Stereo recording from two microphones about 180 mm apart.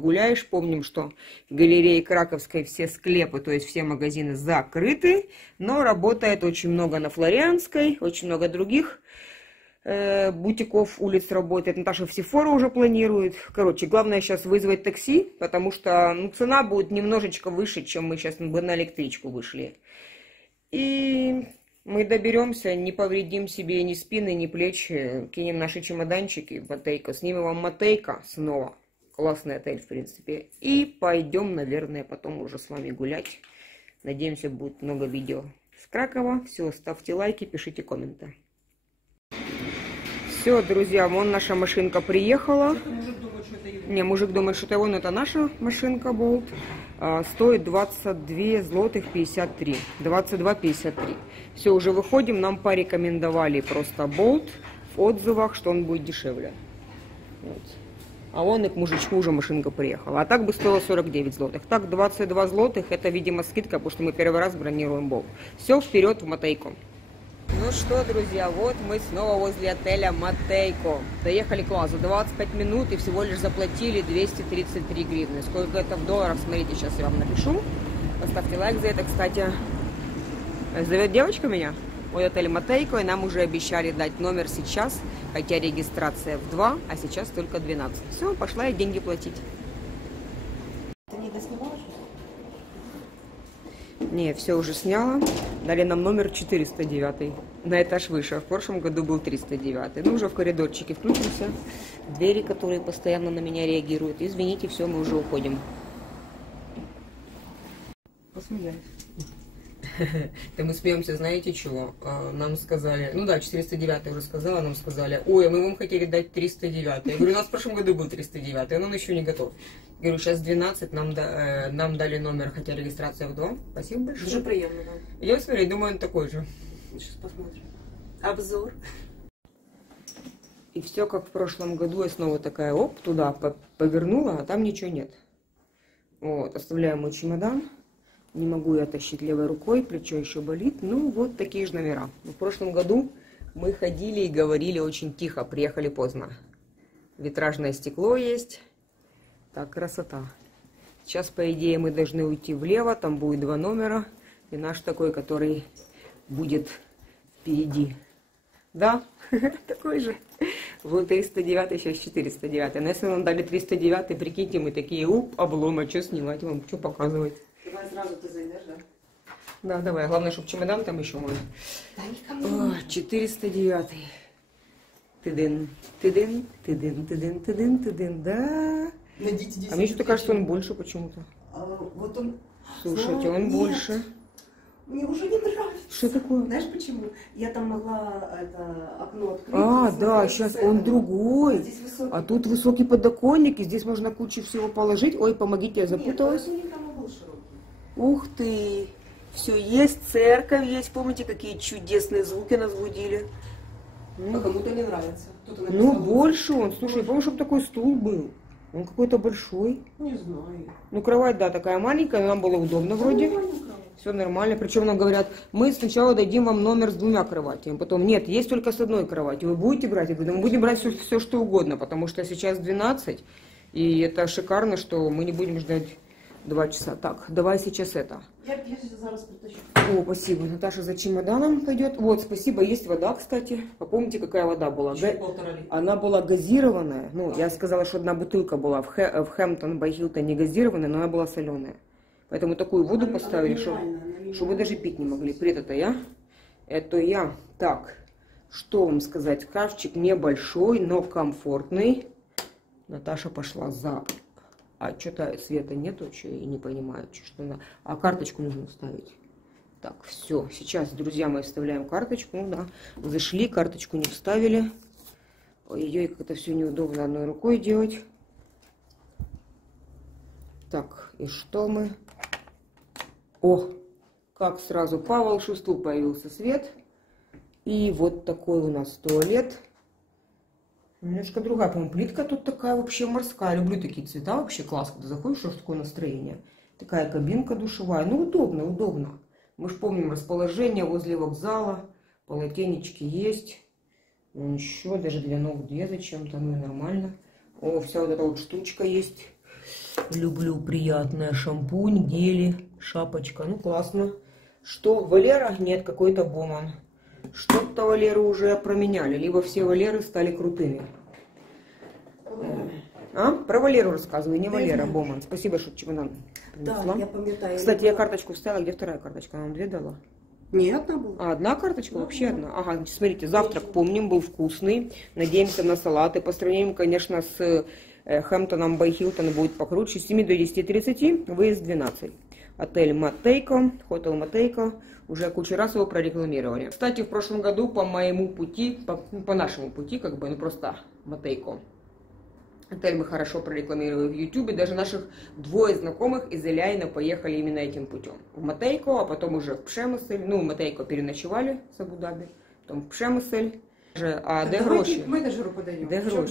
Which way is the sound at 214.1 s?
5° left (ahead or behind).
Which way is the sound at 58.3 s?
30° right (ahead or behind).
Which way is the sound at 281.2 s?
15° right (ahead or behind).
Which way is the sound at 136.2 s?
Centre (ahead or behind).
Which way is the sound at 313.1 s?
15° right (ahead or behind).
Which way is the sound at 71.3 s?
5° right (ahead or behind).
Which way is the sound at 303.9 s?
20° right (ahead or behind).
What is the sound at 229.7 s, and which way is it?
Speech, 15° right (ahead or behind).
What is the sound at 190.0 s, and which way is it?
Speech, 15° right (ahead or behind).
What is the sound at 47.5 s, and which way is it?
Speech, 10° right (ahead or behind).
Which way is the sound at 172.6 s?
Centre (ahead or behind).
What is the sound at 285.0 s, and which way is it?
Speech, 10° right (ahead or behind).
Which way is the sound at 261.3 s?
5° right (ahead or behind).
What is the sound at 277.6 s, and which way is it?
A woman's voice, 25° right (ahead or behind).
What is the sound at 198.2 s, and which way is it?
A woman's voice, 20° right (ahead or behind).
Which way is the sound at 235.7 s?
25° right (ahead or behind).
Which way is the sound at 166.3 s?
10° left (ahead or behind).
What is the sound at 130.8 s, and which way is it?
Speech, 5° right (ahead or behind).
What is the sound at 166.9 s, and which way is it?
Speech, 5° right (ahead or behind).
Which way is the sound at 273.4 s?
25° right (ahead or behind).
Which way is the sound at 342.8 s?
5° right (ahead or behind).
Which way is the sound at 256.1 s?
Centre (ahead or behind).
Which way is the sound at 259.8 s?
Centre (ahead or behind).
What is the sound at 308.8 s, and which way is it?
Speech, centre (ahead or behind).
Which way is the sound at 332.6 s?
10° right (ahead or behind).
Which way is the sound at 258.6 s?
10° left (ahead or behind).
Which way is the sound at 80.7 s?
10° right (ahead or behind).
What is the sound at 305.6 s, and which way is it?
Speech, 10° right (ahead or behind).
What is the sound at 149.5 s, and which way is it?
Speech, 15° right (ahead or behind).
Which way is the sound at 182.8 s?
5° right (ahead or behind).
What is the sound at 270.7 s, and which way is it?
A woman's voice, 25° right (ahead or behind).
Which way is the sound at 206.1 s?
10° right (ahead or behind).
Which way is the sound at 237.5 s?
15° right (ahead or behind).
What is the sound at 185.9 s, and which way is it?
Speech, 5° left (ahead or behind).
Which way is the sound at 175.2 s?
5° right (ahead or behind).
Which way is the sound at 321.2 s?
Centre (ahead or behind).